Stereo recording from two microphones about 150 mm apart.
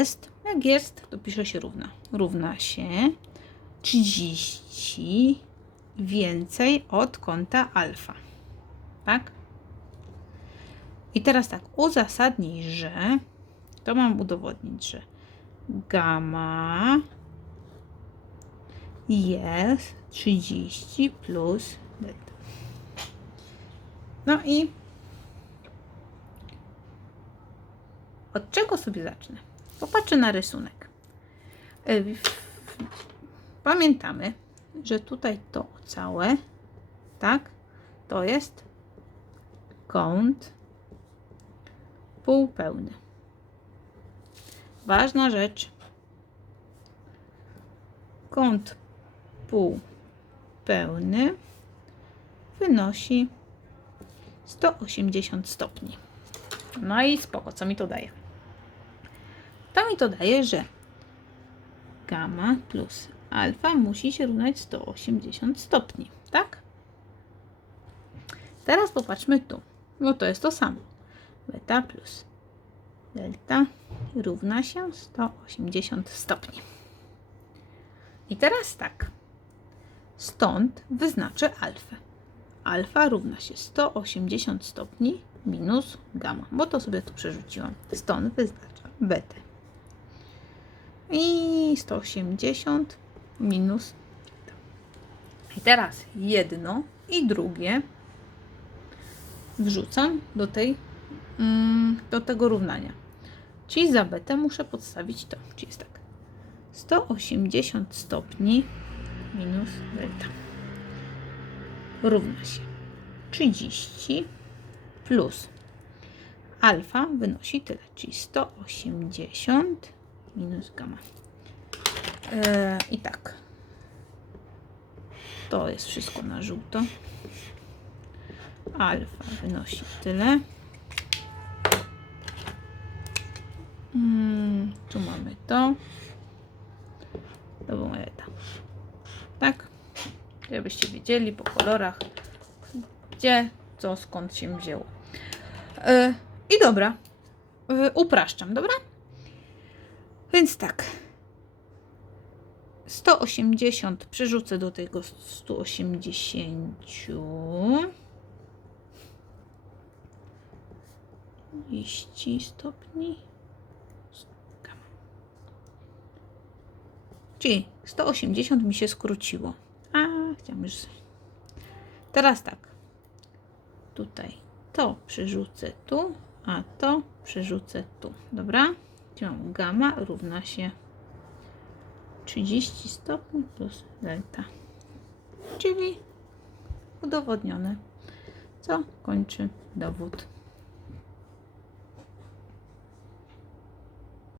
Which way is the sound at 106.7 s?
65° left (ahead or behind).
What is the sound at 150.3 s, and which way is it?
A woman's voice, 50° left (ahead or behind).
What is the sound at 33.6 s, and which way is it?
Speech, 20° left (ahead or behind).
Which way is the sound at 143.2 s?
10° left (ahead or behind).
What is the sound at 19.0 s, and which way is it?
A woman's voice, 50° left (ahead or behind).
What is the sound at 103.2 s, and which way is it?
A woman's voice, 35° left (ahead or behind).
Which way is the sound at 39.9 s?
30° left (ahead or behind).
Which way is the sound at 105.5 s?
50° left (ahead or behind).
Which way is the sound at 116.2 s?
35° left (ahead or behind).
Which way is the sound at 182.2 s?
60° left (ahead or behind).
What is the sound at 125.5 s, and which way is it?
Speech, 40° left (ahead or behind).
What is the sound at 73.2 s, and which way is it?
Speech, 25° left (ahead or behind).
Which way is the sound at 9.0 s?
35° left (ahead or behind).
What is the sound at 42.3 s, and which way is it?
Speech, 30° left (ahead or behind).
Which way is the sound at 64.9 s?
55° left (ahead or behind).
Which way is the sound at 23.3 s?
20° left (ahead or behind).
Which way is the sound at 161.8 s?
60° left (ahead or behind).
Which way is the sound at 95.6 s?
10° left (ahead or behind).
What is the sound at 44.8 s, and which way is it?
Speech, 35° left (ahead or behind).